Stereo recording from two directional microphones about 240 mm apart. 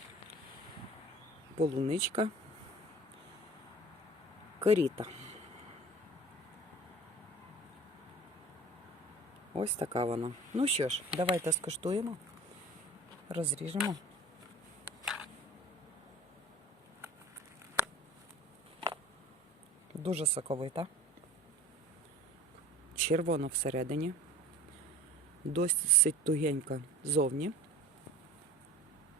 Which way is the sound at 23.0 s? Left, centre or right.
Right.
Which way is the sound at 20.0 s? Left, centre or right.
Right.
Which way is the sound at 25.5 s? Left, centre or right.
Right.